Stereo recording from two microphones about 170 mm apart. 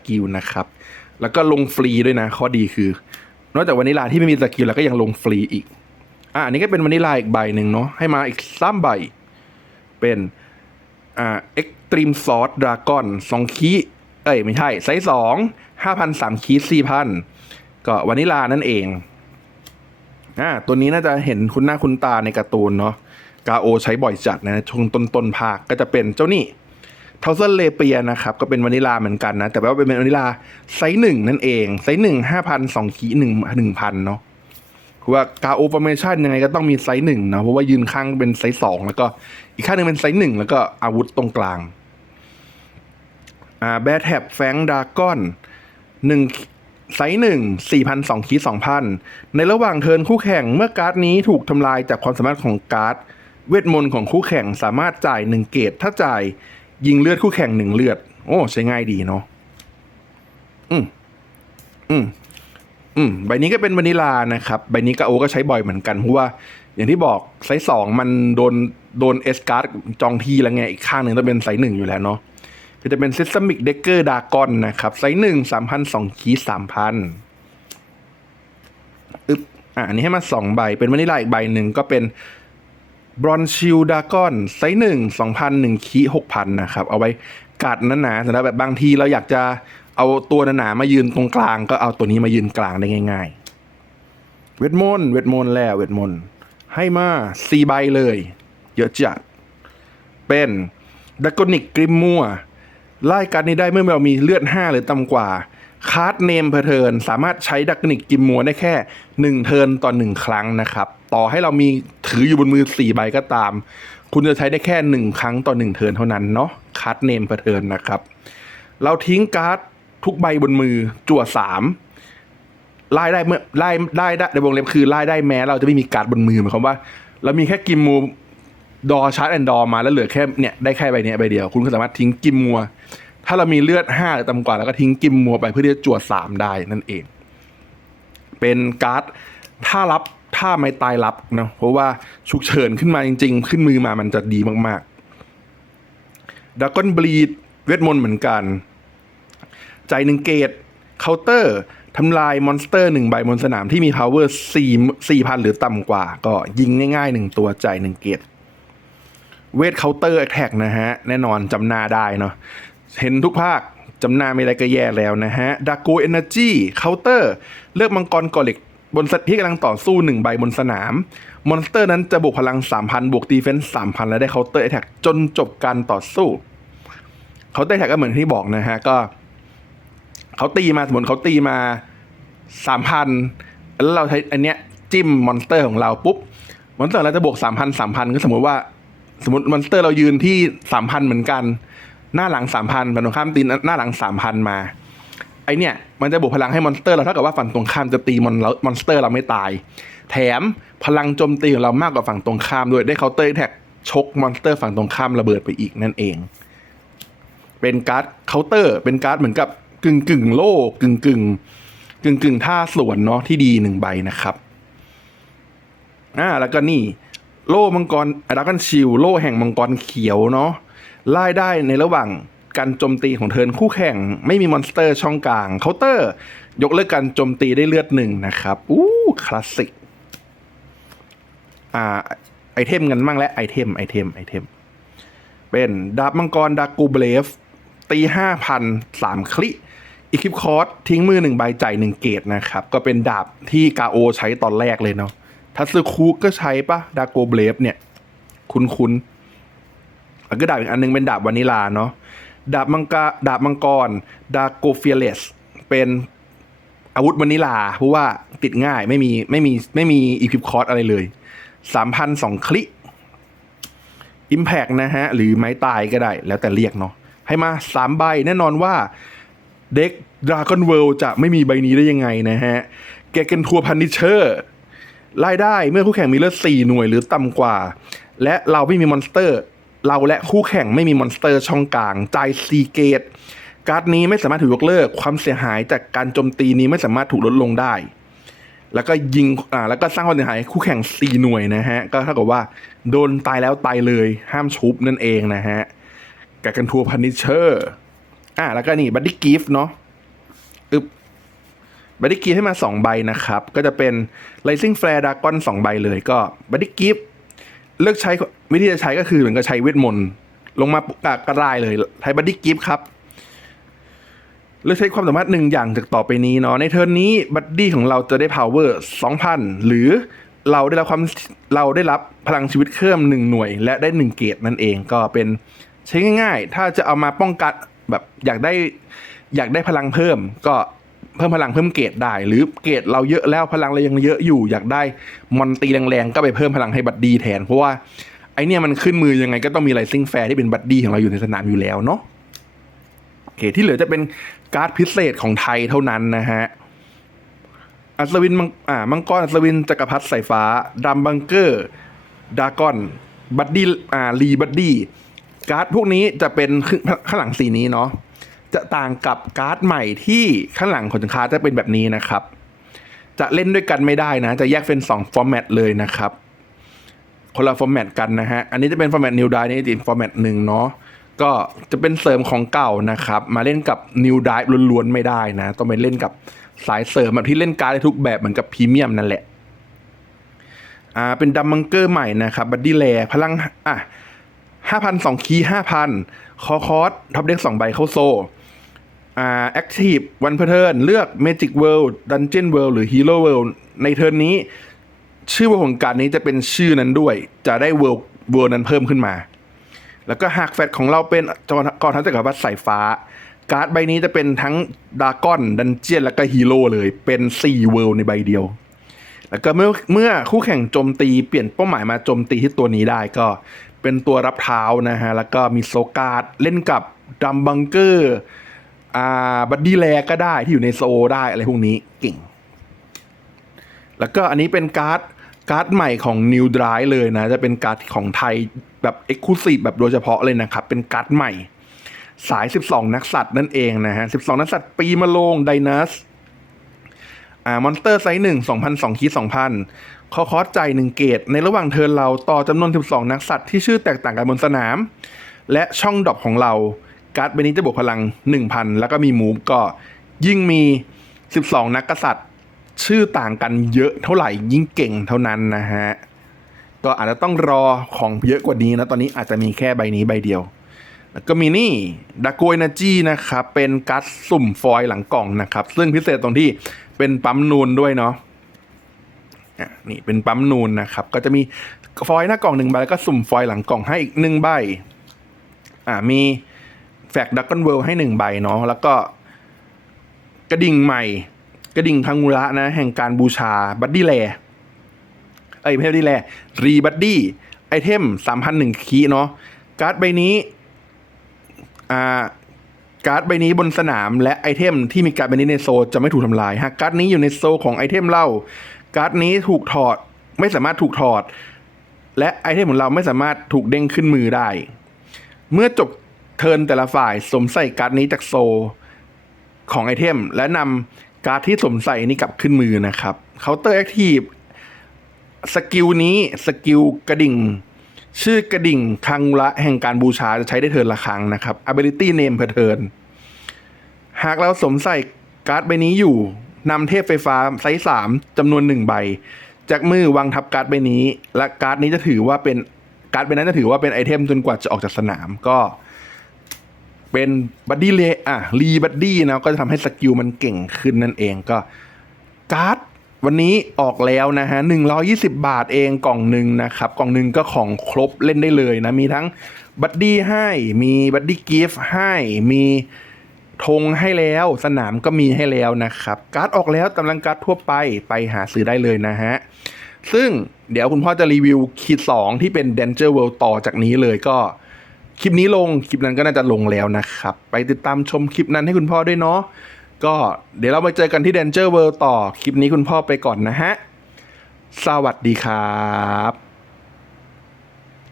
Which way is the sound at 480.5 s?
5° left (ahead or behind).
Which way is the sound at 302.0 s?
5° left (ahead or behind).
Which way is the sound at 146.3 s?
5° left (ahead or behind).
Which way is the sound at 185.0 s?
5° left (ahead or behind).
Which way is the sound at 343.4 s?
10° right (ahead or behind).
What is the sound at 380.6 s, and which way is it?
A man's voice, 5° left (ahead or behind).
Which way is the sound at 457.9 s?
15° right (ahead or behind).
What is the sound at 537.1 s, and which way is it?
Speech, 10° left (ahead or behind).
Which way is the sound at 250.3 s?
5° left (ahead or behind).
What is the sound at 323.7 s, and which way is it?
A man's voice, 10° left (ahead or behind).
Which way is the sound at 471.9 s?
5° right (ahead or behind).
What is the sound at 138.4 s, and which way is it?
Speech, 5° left (ahead or behind).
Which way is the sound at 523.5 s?
5° left (ahead or behind).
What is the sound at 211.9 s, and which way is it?
Speech, 5° left (ahead or behind).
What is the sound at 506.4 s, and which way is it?
A man's voice, 5° left (ahead or behind).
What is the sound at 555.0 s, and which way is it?
Speech, 5° left (ahead or behind).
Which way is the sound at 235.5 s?
10° left (ahead or behind).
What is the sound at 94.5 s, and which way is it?
Speech, 20° right (ahead or behind).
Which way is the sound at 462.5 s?
5° left (ahead or behind).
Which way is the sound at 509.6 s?
5° left (ahead or behind).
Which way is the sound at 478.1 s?
Centre (ahead or behind).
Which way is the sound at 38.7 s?
5° left (ahead or behind).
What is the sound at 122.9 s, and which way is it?
Speech, 5° left (ahead or behind).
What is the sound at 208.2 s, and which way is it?
Speech, centre (ahead or behind).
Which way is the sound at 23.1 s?
Centre (ahead or behind).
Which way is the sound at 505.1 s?
5° left (ahead or behind).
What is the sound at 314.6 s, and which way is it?
Speech, 10° left (ahead or behind).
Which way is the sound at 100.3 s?
5° left (ahead or behind).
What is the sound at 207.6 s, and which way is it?
A man's voice, 5° right (ahead or behind).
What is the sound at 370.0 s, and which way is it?
A man's voice, 15° left (ahead or behind).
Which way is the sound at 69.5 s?
5° left (ahead or behind).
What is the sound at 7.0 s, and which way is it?
Speech, centre (ahead or behind).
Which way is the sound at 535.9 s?
20° left (ahead or behind).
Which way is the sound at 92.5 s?
5° left (ahead or behind).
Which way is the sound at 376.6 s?
Centre (ahead or behind).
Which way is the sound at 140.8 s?
10° right (ahead or behind).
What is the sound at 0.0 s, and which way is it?
Speech, 5° left (ahead or behind).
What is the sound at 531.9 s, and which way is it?
A man's voice, 10° left (ahead or behind).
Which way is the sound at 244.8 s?
5° right (ahead or behind).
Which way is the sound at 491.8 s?
5° left (ahead or behind).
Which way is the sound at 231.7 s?
5° right (ahead or behind).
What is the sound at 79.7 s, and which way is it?
Speech, 5° left (ahead or behind).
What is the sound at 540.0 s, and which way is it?
A man's voice, 10° left (ahead or behind).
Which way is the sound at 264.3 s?
10° right (ahead or behind).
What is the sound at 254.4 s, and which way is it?
A man's voice, 10° left (ahead or behind).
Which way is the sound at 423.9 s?
10° right (ahead or behind).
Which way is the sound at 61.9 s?
20° right (ahead or behind).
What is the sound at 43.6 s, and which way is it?
Speech, 10° left (ahead or behind).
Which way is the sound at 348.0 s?
5° left (ahead or behind).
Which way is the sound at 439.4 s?
5° left (ahead or behind).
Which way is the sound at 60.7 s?
25° right (ahead or behind).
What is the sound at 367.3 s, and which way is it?
A man's voice, 5° left (ahead or behind).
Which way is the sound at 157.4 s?
10° right (ahead or behind).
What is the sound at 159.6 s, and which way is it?
Speech, 5° right (ahead or behind).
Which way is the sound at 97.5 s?
5° left (ahead or behind).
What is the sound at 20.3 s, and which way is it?
Speech, 15° right (ahead or behind).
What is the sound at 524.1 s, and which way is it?
A man's voice, 5° left (ahead or behind).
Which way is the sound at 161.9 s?
10° left (ahead or behind).